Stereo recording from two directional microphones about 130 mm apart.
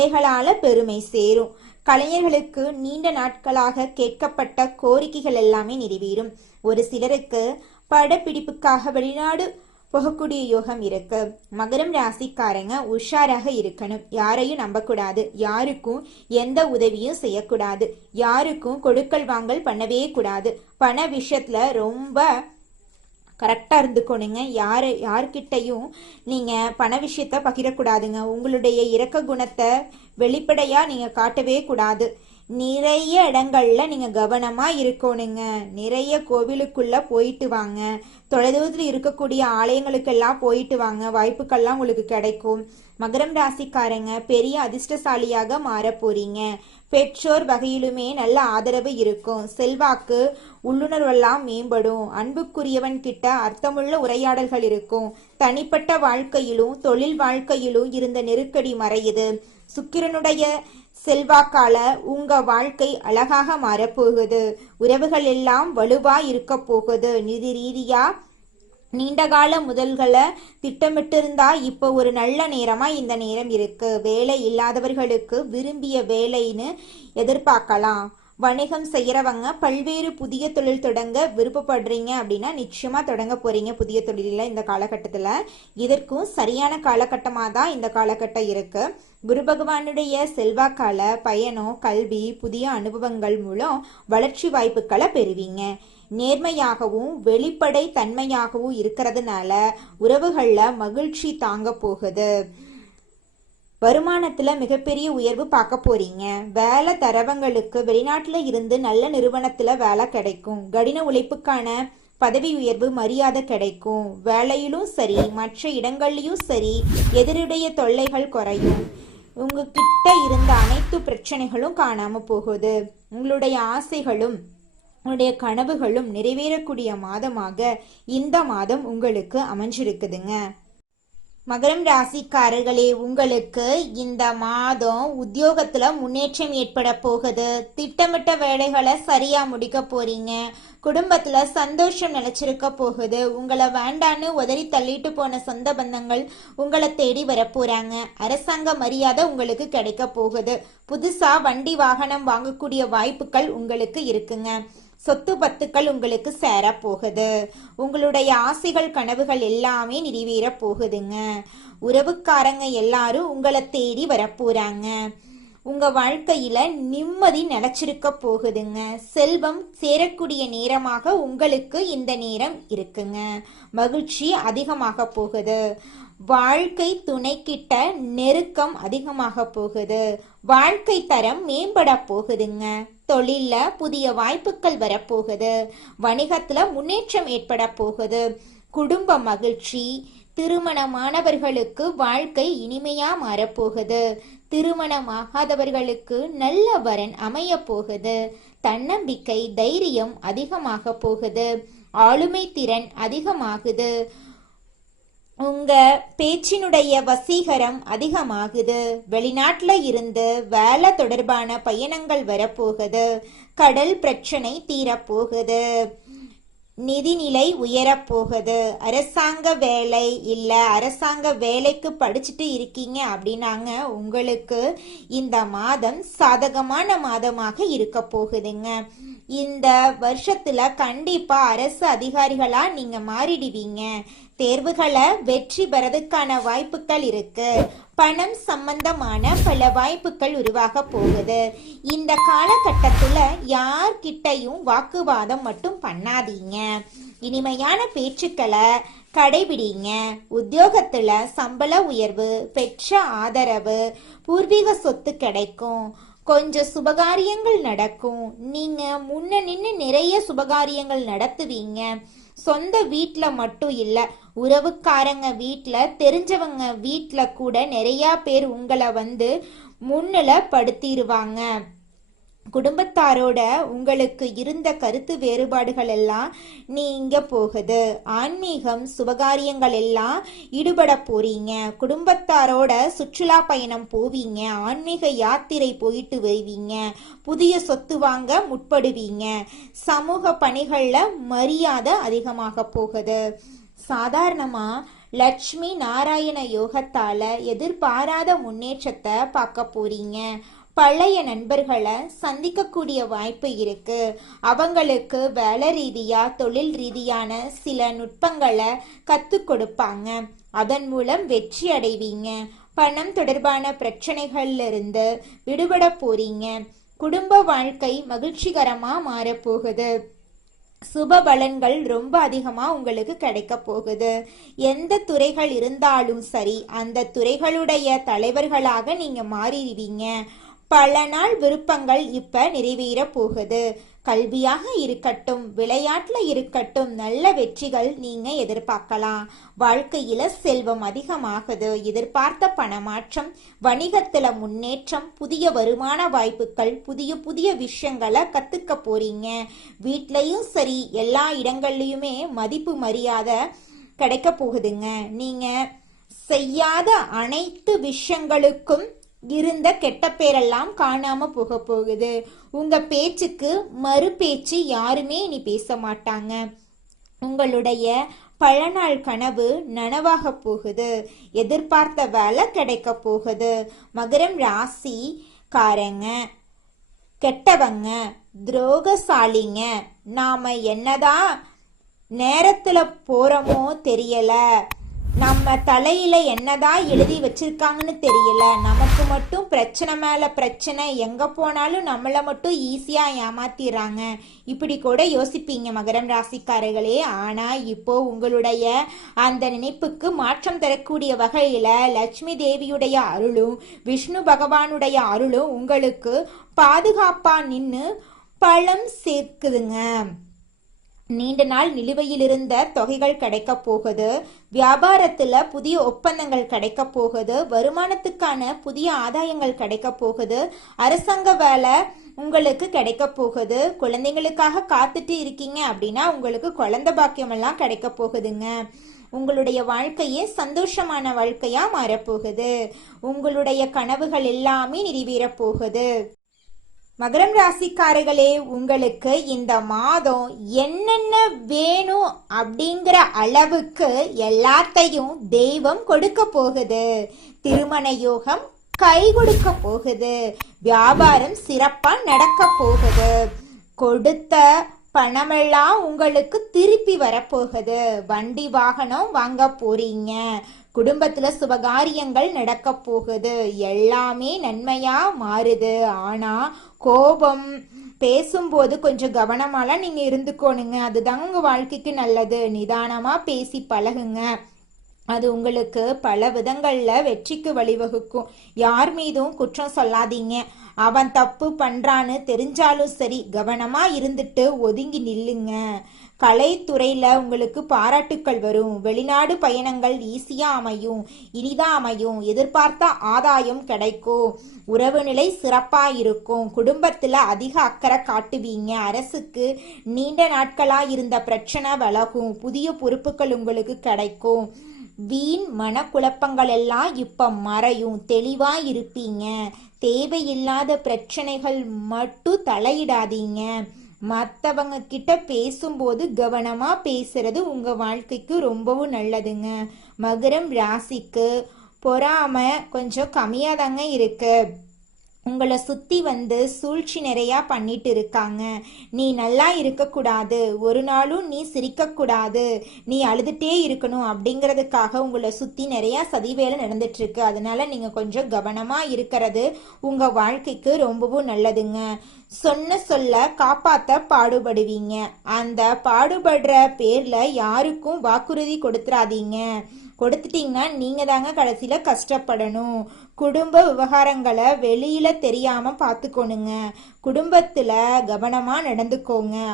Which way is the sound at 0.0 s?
45° right (ahead or behind).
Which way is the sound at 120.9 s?
50° right (ahead or behind).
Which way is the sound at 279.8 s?
55° right (ahead or behind).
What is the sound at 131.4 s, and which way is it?
Speech, 40° right (ahead or behind).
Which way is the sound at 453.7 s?
40° right (ahead or behind).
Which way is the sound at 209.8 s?
50° right (ahead or behind).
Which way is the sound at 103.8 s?
45° right (ahead or behind).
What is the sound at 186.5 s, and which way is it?
A woman's voice, 50° right (ahead or behind).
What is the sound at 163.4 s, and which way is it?
A woman's voice, 45° right (ahead or behind).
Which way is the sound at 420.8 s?
45° right (ahead or behind).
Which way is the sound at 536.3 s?
45° right (ahead or behind).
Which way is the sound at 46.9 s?
40° right (ahead or behind).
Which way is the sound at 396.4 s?
55° right (ahead or behind).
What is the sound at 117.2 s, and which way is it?
A woman's voice, 45° right (ahead or behind).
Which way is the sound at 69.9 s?
45° right (ahead or behind).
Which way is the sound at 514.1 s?
40° right (ahead or behind).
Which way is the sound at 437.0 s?
45° right (ahead or behind).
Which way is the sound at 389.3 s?
50° right (ahead or behind).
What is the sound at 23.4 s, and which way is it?
A woman's voice, 45° right (ahead or behind).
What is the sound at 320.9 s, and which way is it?
A woman's voice, 40° right (ahead or behind).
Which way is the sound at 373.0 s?
50° right (ahead or behind).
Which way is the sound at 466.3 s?
45° right (ahead or behind).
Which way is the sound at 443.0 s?
35° right (ahead or behind).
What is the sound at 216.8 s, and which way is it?
Speech, 50° right (ahead or behind).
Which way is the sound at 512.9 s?
55° right (ahead or behind).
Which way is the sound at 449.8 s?
45° right (ahead or behind).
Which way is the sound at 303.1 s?
50° right (ahead or behind).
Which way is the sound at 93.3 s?
45° right (ahead or behind).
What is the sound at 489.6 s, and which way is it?
A woman's voice, 50° right (ahead or behind).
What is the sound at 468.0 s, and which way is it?
A woman's voice, 45° right (ahead or behind).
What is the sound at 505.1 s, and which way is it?
A woman's voice, 40° right (ahead or behind).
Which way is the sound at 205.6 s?
55° right (ahead or behind).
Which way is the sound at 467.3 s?
30° right (ahead or behind).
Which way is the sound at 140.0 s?
40° right (ahead or behind).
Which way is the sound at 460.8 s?
40° right (ahead or behind).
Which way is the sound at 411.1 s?
50° right (ahead or behind).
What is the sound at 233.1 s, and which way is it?
A woman's voice, 45° right (ahead or behind).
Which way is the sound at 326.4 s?
50° right (ahead or behind).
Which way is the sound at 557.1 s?
45° right (ahead or behind).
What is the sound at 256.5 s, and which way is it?
A woman's voice, 45° right (ahead or behind).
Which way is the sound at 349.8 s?
40° right (ahead or behind).